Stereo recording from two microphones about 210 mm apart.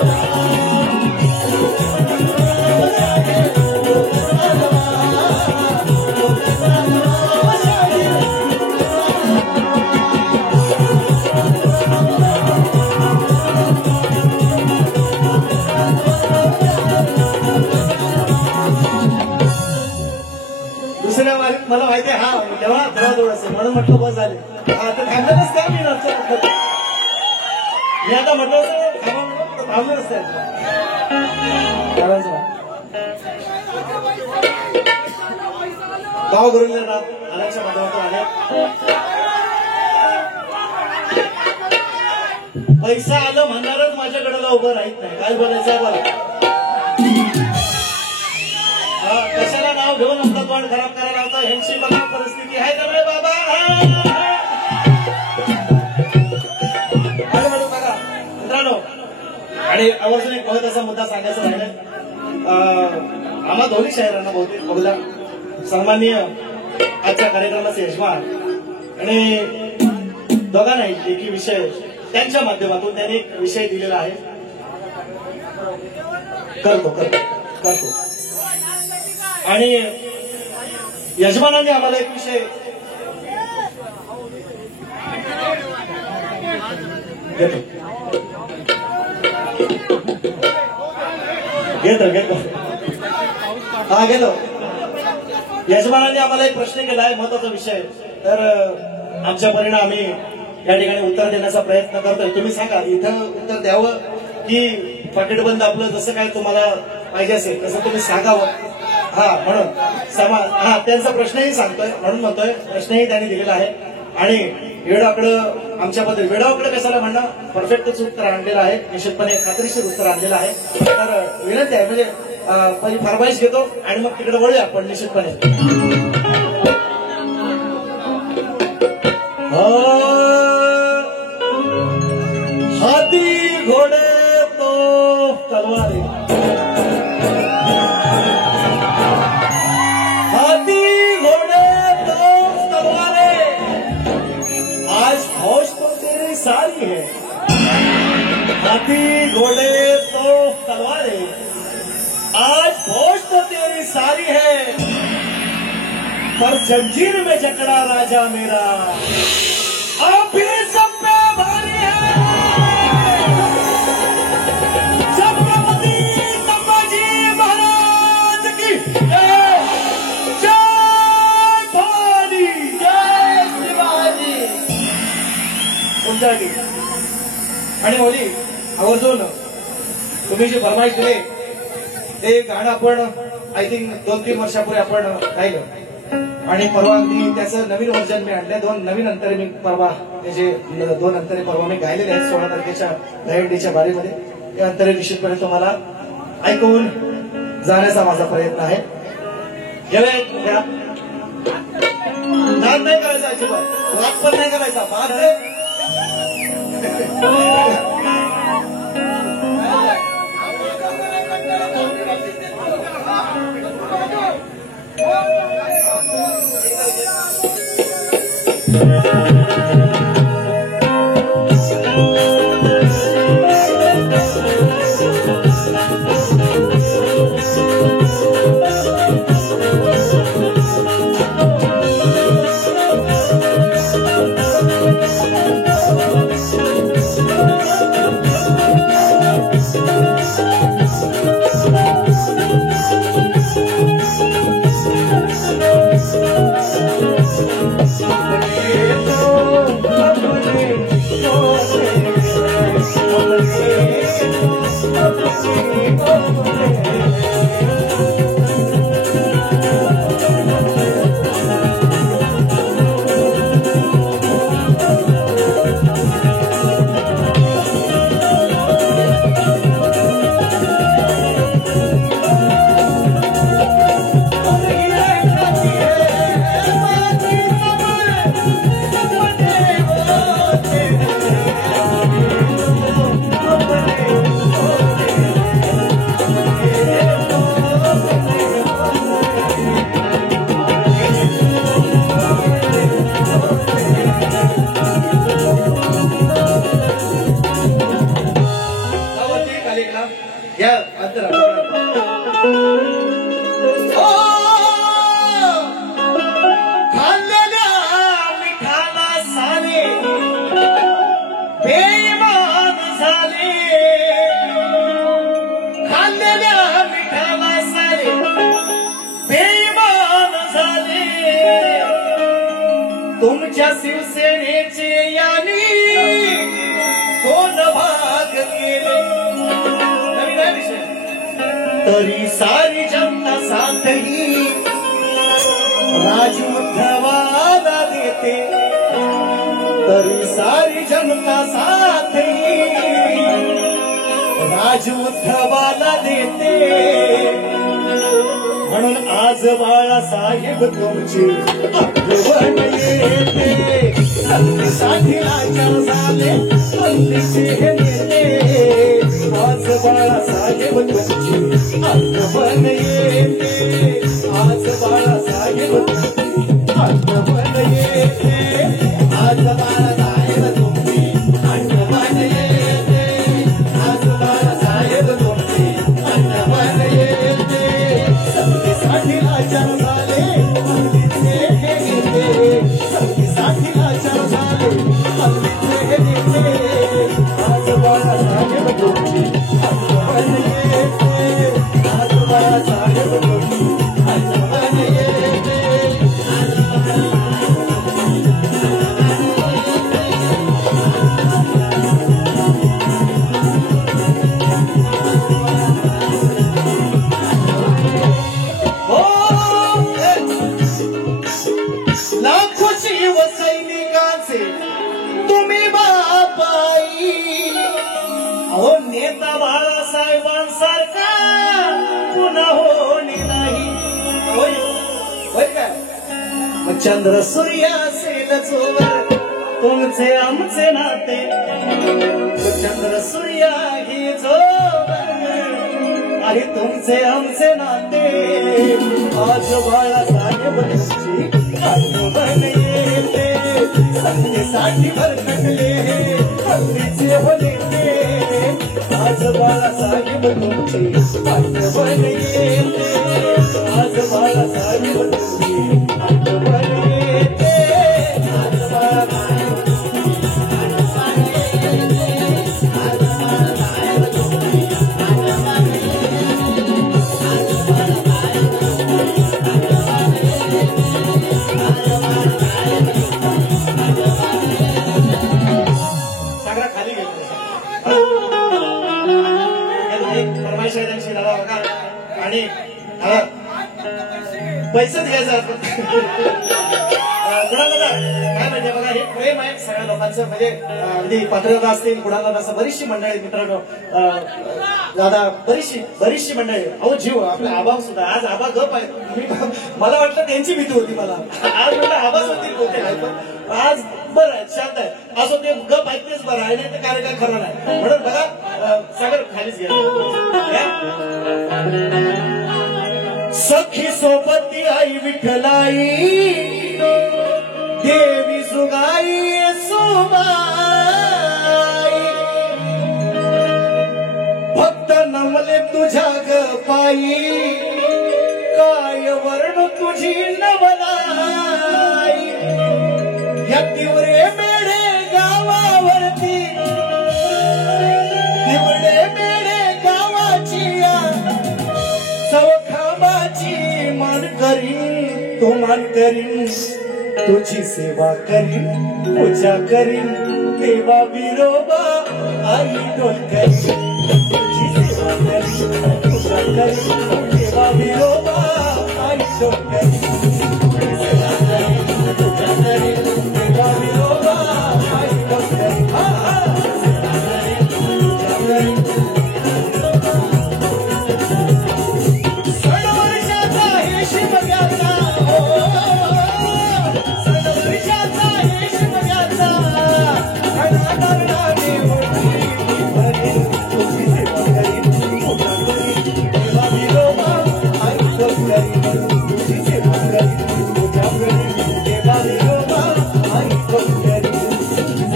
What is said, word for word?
मला माहिती आहे हा तेव्हा थोडा म्हणून म्हटलं बस झाले आता थांबलेलंच काय मी मी आता म्हटलं थांबलेलंच गाव भरून येणार आल्याच्या माध्यमातून आल्या पैसा आलं म्हणणारच माझ्याकडे उभं राहत नाही काय बोलायचं मला कशाला नाव घेऊन आमचा तोंड खराब करायला होता ह्यांची बघा परिस्थिती आहे का नाही बाबा बघा मित्रांनो आणि आवर्जून एक महत्वाचा मुद्दा सांगायचा राहिला आम्हा दोन्ही शहरांना बहुतेक बघला सन्माननीय आजच्या कार्यक्रमाचे यजमान आणि दोघांनाही एकी विषय त्यांच्या माध्यमातून त्यांनी एक विषय दिलेला आहे करतो करतो करतो आणि यजमानांनी आम्हाला एक विषय घेतो घेतो हा घेतो यजमानांनी आम्हाला एक प्रश्न केला आहे महत्वाचा विषय तर आमच्या परीने आम्ही या ठिकाणी उत्तर देण्याचा प्रयत्न करतोय तुम्ही सांगा इथं उत्तर द्यावं की पाकिटबंद आपलं जसं काय तुम्हाला पाहिजे असेल तसं तुम्ही सांगावं हा म्हणून समाज हा त्यांचा प्रश्नही सांगतोय म्हणून म्हणतोय प्रश्नही त्यांनी दिलेला आहे आणि वेळाकडं आमच्या पद्धती वेळाकडे कशाला म्हणणं परफेक्टच उत्तर आणलेलं आहे निश्चितपणे खात्रीशीर उत्तर आणलेलं आहे तर विनंती आहे म्हणजे पहिली फरमाईश घेतो आणि मग तिकडे वळूया आपण निश्चितपणे हाती घोडे तो तलवारी सारी है हाथी घोड़े तो तलवारें आज फौज तो तेरी सारी है, पर जंजीर में जकड़ा राजा मेरा अब भी सब पे भारी है। छत्रपति संभाजी महाराज की जय, जय भवानी, जय शिवाजी। उंचाली आणि मोदी आवर्जून तुम्ही जे फरमाईश दिले ते गाणं आपण आय थिंक दोन तीन वर्षापूर्वी आपण गायलं आणि परवा मी त्याचं नवीन व्हर्जन मी आणलंय. दोन नवीन अंतरे मी परवा त्याचे दोन अंतरे परवा मी गायलेले आहेत सोळा तारखेच्या दहीहंडीच्या बारीमध्ये. ते अंतरे निश्चितपणे तुम्हाला ऐकवून जाण्याचा माझा प्रयत्न आहे. नाद नाही करायचा, अजिबात राग पण नाही करायचा. बाद Ya, betul. Oh, khalna nikhana sare, beiman sare. Khalna nikhana sare, beiman sare. Tumcha शिवसेनेचे यानी दोन भाग केले. तरी सारी जनता साथही राजू उद्धवाला देते. तरी सारी जनता साथही राजू उद्धवाला देते. म्हणून आज बाळासाहेब तुमची आठवण येते. संधीसाठी लाचार झाले संधीचे हे नेते. आज बाळासाहेब तुमची आठवण येते. आज बाळासाहेब तुमची आठवण येते. आज बाळासाहेब तुमची आठवण येते. आज बाळासाहेब तुमची आठवण येते. संधीसाठी लाचार झाले संधीचे हे नेते. संधीसाठी लाचार झाले संधीचे हे नेते. आज बाळासाहेब तुमची आठवण येते. आज बाळासाहेब तुमची आठवण येते. लाखो शिवसैनिकांचे तुम्ही बापाई. अहो नेता बाळासाहेबांसारखा पुन्हा होणे नाही. होय होय काय मग चंद्र सूर्य असेल जोवर तुमचे आमचे नाते. चंद्र सूर्य ही जोवर आहे तुमचे आमचे नाते. आज बाळासाहेब तुमची आठवण येते. संधीसाठी भरकटले हल्लीचे हो नेते. आज बाळासाहेब तुमची आठवण येते. आज बाळासाहेब तुमची आठवण येते. आज बाळासाहेब तुमची आठवण येते. आज बाळासाहेब तुमची आठवण येते. आज बाळासाहेब तुमची आठवण येते. सगळा खाली घेतलं. परमेश्वरांशी लढा बघा आणि पैसेच घ्यायचा कुणाला काय म्हणजे बघा हे प्रेम आहे सगळ्या लोकांचं. म्हणजे अगदी पात्रता असतील कुणाला असं बरीचशी मंडळी मित्रांनो दादा बरीचशी बरीचशी मंडळी. अहो जीव आपला आबा सुद्धा आज आबा गप आहे. मला वाटलं त्यांची भीती होती मला. आज म्हटलं आबाच होती होते आज बरं आहे शांत आहे. असं ते गप ऐकतेच बरं आहे नाही तर काय काय खरं नाही. म्हणून बघा सगळं खालीच गेलं. सखी सोबती आई विठ्ठलाई देवी सुगाई सुबाई. भक्त नमले तुझ्या ग पायी काय वर्ण तुझी नवलाई. या तिवरे मेढे गावावरती तिवरे मेढे गावाची चौखाबाची मान करीन तू मान करीन. तुझी सेवा करीन पूजा करीन देवा बिरोबा आई डोलकरी. तुझी सेवा करीन पूजा करीन देवा बिरोबा आई डोलकरी. सेवा करीन पूजा करीन देवा बिरोबा आई डोलकरी. हा हा सेवा करीन पूजा करीन. सण वर्षाचा हे शिमग्याचा हो. सण वर्षाचा हे शिमग्याचा घणाघणाने होती भरीन. तुझी सेवा करीन पूजा करीन देवा बिरोबा आई डोलकरी. तुझी सेवा करीन पूजा करीन देवा बिरोबा आई डोलकरी.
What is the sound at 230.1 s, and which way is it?
Music, 30° left (ahead or behind).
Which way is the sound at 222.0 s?
35° left (ahead or behind).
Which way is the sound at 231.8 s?
30° left (ahead or behind).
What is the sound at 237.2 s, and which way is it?
Music, 30° left (ahead or behind).